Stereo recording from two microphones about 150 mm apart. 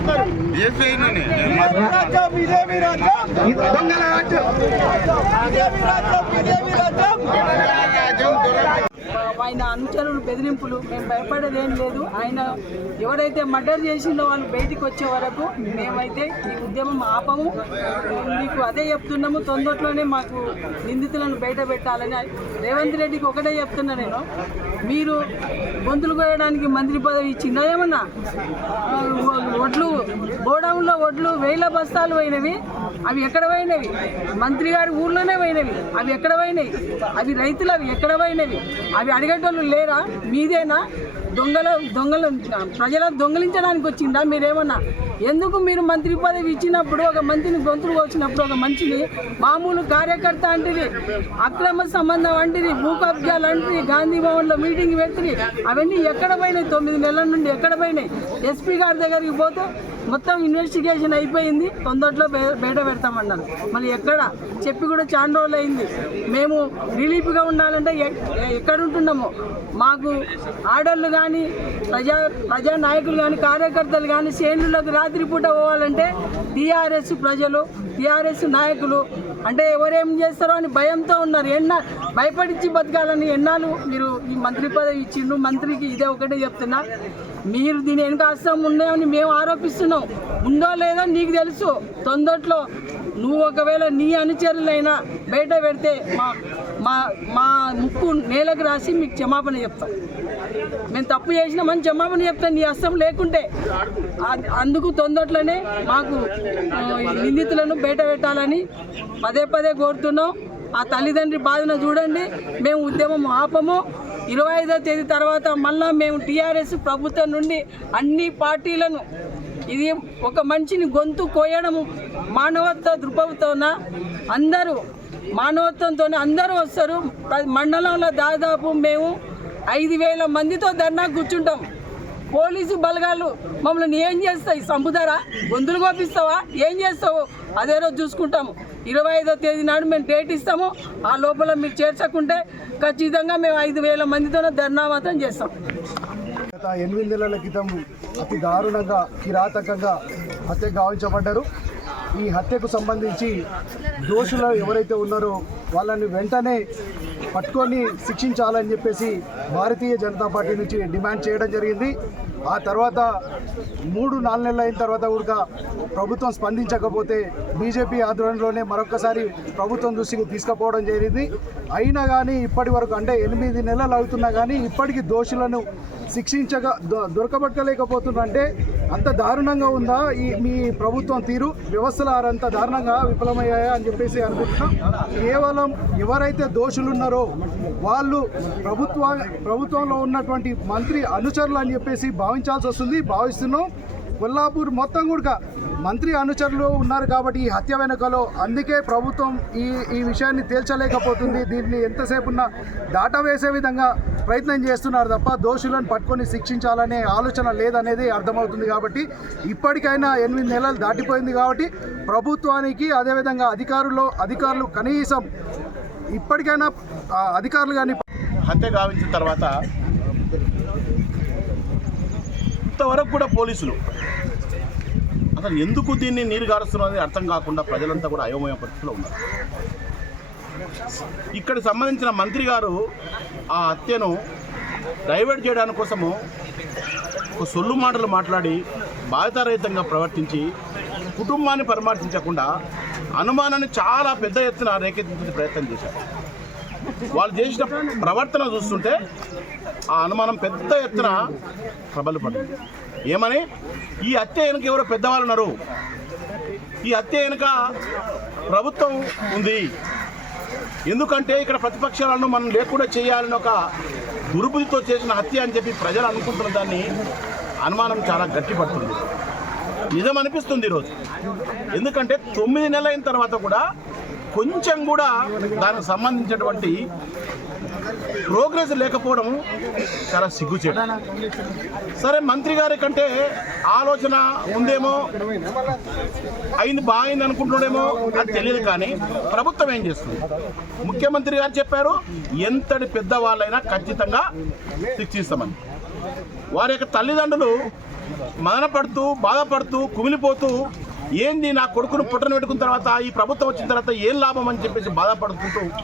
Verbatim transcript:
దొంగల రాజ్యం ఆయన అనుచరులు బెదిరింపులు మేము భయపడేదేం లేదు. ఆయన ఎవరైతే మర్డర్ చేసిందో వాళ్ళు బయటికి వచ్చే వరకు మేమైతే ఈ ఉద్యమం ఆపము. మీకు అదే చెప్తున్నాము, తొందరలోనే మాకు నిందితులను బయట పెట్టాలని రేవంత్ రెడ్డికి ఒకటే చెప్తున్నా నేను. మీరు గొంతులు కోయడానికి మంత్రి పదవి ఇచ్చిందో ఏమన్నా? ఒడ్లు గోడౌన్లో ఒడ్లు వేల బస్తాలు పోయినవి, అవి ఎక్కడ పోయినవి? మంత్రి గారి ఊర్లోనే పోయినవి. అవి ఎక్కడ పోయినాయి? అవి రైతులు అవి ఎక్కడ పోయినవి? అవి అడిగేటోళ్ళు లేరా? మీదేనా? దొంగల దొంగలు ప్రజల దొంగలించడానికి వచ్చిందా మీరేమన్నా? ఎందుకు మీరు మంత్రి పదవి ఇచ్చినప్పుడు ఒక మంత్రిని గొంతులు వచ్చినప్పుడు ఒక మంచిని మామూలు కార్యకర్త అంటిది, అక్రమ సంబంధం అంటిది, భూ కబ్జాలు అంటిది, గాంధీ భవన్లో మీటింగ్ పెడుతుంది, అవన్నీ ఎక్కడ పోయినాయి? తొమ్మిది నెలల నుండి ఎక్కడ పోయినాయి? ఎస్పీ గారి దగ్గరికి పోతే మొత్తం ఇన్వెస్టిగేషన్ అయిపోయింది, తొందరలో బయట పెడతామన్నారు. మళ్ళీ ఎక్కడ చెప్పి కూడా చాలా రోజులు అయింది. మేము రిలీఫ్గా ఉండాలంటే ఎక్కడ ఉంటున్నామో మాకు ఆడోళ్ళు కానీ ప్రజా ప్రజా నాయకులు కానీ కార్యకర్తలు కానీ శ్రేణులకు రాత్రిపూట పోవాలంటే టీఆర్ఎస్ ప్రజలు టీఆర్ఎస్ నాయకులు అంటే ఎవరేం చేస్తారో అని భయంతో ఉన్నారు. ఎన్న భయపడించి బతకాలని ఎన్నాళ్ళు మీరు ఈ మంత్రి పదవి ఇచ్చిండ్రు. మంత్రికి ఇదే ఒకటే చెప్తున్నా, మీరు దీని వెనుక అస్సం ఉన్నాయని మేము ఆరోపిస్తున్నాం. ఉందో లేదో నీకు తెలుసు. తొందరలో నువ్వు ఒకవేళ నీ అనుచరులైనా బయట పెడితే మా మా మా ముక్కు నేలకు రాసి మీకు క్షమాపణ చెప్తాం. మేము తప్పు చేసినామని క్షమాపణ చెప్తాం నీ అస్సం లేకుంటే. అందుకు తొందరలోనే మాకు నిందితులను బయట పెట్టాలని పదే పదే కోరుతున్నాం. ఆ తల్లిదండ్రి బాధను చూడండి. మేము ఉద్యమం ఆపము. ఇరవై ఐదో తేదీ తర్వాత మళ్ళీ మేము టీఆర్ఎస్ ప్రభుత్వం నుండి అన్ని పార్టీలను ఇది ఒక మనిషిని గొంతు కోయడము మానవత్వ దృక్పథంతోన అందరూ మానవత్వంతోనే అందరూ వస్తారు. మండలంలో దాదాపు మేము ఐదు వేల మందితో ధర్నా కూర్చుంటాం. పోలీసు బలగాలు మమ్మల్ని ఏం చేస్తాయి? చంపుతారా? గొంతులు కోపిస్తావా? ఏం చేస్తావు? అదే రోజు చూసుకుంటాము. ఇరవై ఐదో తేదీ నాడు మేము డేట్ ఇస్తాము. ఆ లోపల మీరు చేర్చకుంటే ఖచ్చితంగా మేము ఐదు వేల మందితోనే ధర్నా మాత్రం చేస్తాం. గత ఎనిమిది నెలల క్రితం అతి దారుణంగా కిరాతకంగా హత్య గావించబడ్డారు. ఈ హత్యకు సంబంధించి దోషులు ఎవరైతే ఉన్నారో వాళ్ళని వెంటనే పట్టుకొని శిక్షించాలని చెప్పేసి భారతీయ జనతా పార్టీ నుంచి డిమాండ్ చేయడం జరిగింది. ఆ తర్వాత మూడు నాలుగు నెలలు అయిన తర్వాత కూడా ప్రభుత్వం స్పందించకపోతే బీజేపీ ఆధ్వర్యంలోనే మరొకసారి ప్రభుత్వం దృష్టికి తీసుకుపోవడం జరిగింది. అయినా కానీ ఇప్పటి వరకు అంటే ఎనిమిది నెలలు అవుతున్నా కానీ ఇప్పటికీ దోషులను శిక్షించగా దొరకబట్టలేకపోతుందంటే అంత దారుణంగా ఉందా ఈ మీ ప్రభుత్వం తీరు? వ్యవస్థలు అంత దారుణంగా విఫలమయ్యాయా అని చెప్పేసి అనుకుంటున్నాం. కేవలం ఎవరైతే దోషులు ఉన్నారో వాళ్ళు ప్రభుత్వ ప్రభుత్వంలో ఉన్నటువంటి మంత్రి అనుచరులు అని చెప్పేసి భావించాల్సి వస్తుంది. భావిస్తున్నాం. కొల్లాపూర్ మొత్తం కూడా మంత్రి అనుచరులు ఉన్నారు కాబట్టి ఈ హత్య వెనుకలో అందుకే ప్రభుత్వం ఈ ఈ విషయాన్ని తేల్చలేకపోతుంది. దీన్ని ఎంతసేపు ఉన్నా దాటవేసే విధంగా ప్రయత్నం చేస్తున్నారు తప్ప దోషులను పట్టుకొని శిక్షించాలనే ఆలోచన లేదనేది అర్థమవుతుంది. కాబట్టి ఇప్పటికైనా ఎనిమిది నెలలు దాటిపోయింది కాబట్టి ప్రభుత్వానికి అదేవిధంగా అధికారులు అధికారులు కనీసం ఇప్పటికైనా అధికారులు కానీ హత్య గావించిన తర్వాత ఇంతవరకు కూడా పోలీసులు అసలు ఎందుకు దీన్ని నీరు గారుస్తున్నది అర్థం కాకుండా ప్రజలంతా కూడా అయోమయ పరిస్థితిలో ఉన్నారు. ఇక్కడ సంబంధించిన మంత్రి గారు ఆ హత్యను డైవర్ట్ చేయడానికి కోసము ఒక సొల్లు మాటలు మాట్లాడి బాధ్యతారహితంగా ప్రవర్తించి కుటుంబాన్ని పరామర్శించకుండా అనుమానాన్ని చాలా పెద్ద ఎత్తున రేకెత్తించే ప్రయత్నం చేశారు. వాళ్ళు చేసిన ప్రవర్తన చూస్తుంటే ఆ అనుమానం పెద్ద ఎత్తున ప్రబలపడింది. ఏమని ఈ హత్య వెనుక ఎవరో పెద్దవాళ్ళు ఉన్నారు, ఈ హత్య వెనుక ప్రభుత్వం ఉంది, ఎందుకంటే ఇక్కడ ప్రతిపక్షాలను మనం లేకుండా చేయాలని ఒక దుర్బుద్ధితో చేసిన హత్య అని చెప్పి ప్రజలు అనుకుంటున్న దాన్ని అనుమానం చాలా గట్టిపడుతుంది. నిజం అనిపిస్తుంది ఈరోజు. ఎందుకంటే తొమ్మిది నెలల అయిన తర్వాత కూడా కొంచెం కూడా దానికి సంబంధించినటువంటి ప్రోగ్రెస్ లేకపోవడం చాలా సిగ్గుచేటు. సరే మంత్రి గారి కంటే ఆలోచన ఉందేమో, అయింది బాగుంది అనుకుంటున్నాడేమో అది తెలియదు. కానీ ప్రభుత్వం ఏం చేస్తుంది? ముఖ్యమంత్రి గారు చెప్పారు ఎంతటి పెద్దవాళ్ళైనా ఖచ్చితంగా శిక్షిస్తామని. వారి యొక్క తల్లిదండ్రులు మదనపడుతూ బాధపడుతూ కుమిలిపోతూ ఏంది నా కొడుకును పుట్టను పెట్టుకున్న తర్వాత ఈ ప్రభుత్వం వచ్చిన తర్వాత ఏం లాభం అని చెప్పేసి బాధపడుకుంటూ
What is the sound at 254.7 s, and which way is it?
A man's voice, 10° left (ahead or behind).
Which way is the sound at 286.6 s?
50° left (ahead or behind).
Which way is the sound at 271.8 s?
45° left (ahead or behind).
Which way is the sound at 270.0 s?
50° left (ahead or behind).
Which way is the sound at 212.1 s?
5° left (ahead or behind).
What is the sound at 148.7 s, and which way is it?
Speech, 30° left (ahead or behind).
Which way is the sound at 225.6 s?
40° left (ahead or behind).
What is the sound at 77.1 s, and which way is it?
Speech, 35° left (ahead or behind).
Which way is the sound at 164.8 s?
Centre (ahead or behind).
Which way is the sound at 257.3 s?
10° left (ahead or behind).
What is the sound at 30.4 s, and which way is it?
A man's voice, 15° left (ahead or behind).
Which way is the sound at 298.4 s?
45° left (ahead or behind).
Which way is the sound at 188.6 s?
10° right (ahead or behind).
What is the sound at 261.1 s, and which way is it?
A man's voice, 45° left (ahead or behind).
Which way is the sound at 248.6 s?
45° left (ahead or behind).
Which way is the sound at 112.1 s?
35° left (ahead or behind).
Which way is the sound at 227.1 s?
40° left (ahead or behind).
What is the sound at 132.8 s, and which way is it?
A man's voice, 5° left (ahead or behind).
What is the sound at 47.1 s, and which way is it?
Speech, 35° left (ahead or behind).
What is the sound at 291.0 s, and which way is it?
A man's voice, 40° left (ahead or behind).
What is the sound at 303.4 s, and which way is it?
A man's voice, 45° left (ahead or behind).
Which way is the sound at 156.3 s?
40° left (ahead or behind).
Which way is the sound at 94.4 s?
5° left (ahead or behind).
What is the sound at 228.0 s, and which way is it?
Speech, 5° left (ahead or behind).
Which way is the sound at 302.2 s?
45° left (ahead or behind).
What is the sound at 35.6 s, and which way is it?
Speech, 35° left (ahead or behind).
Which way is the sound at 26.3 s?
40° left (ahead or behind).